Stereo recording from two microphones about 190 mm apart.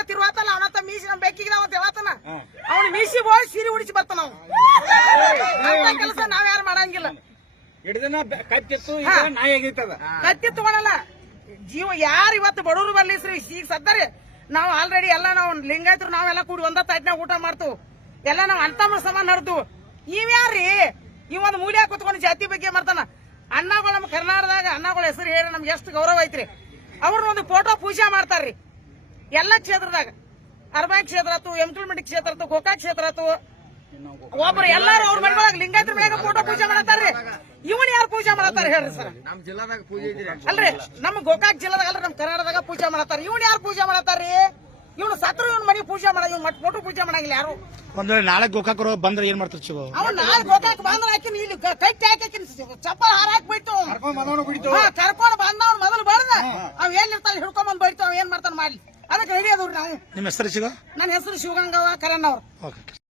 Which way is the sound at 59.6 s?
15° right (ahead or behind).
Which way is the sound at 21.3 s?
5° right (ahead or behind).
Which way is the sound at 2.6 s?
Centre (ahead or behind).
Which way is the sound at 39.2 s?
60° right (ahead or behind).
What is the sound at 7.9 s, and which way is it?
Speech, 25° right (ahead or behind).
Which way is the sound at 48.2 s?
30° right (ahead or behind).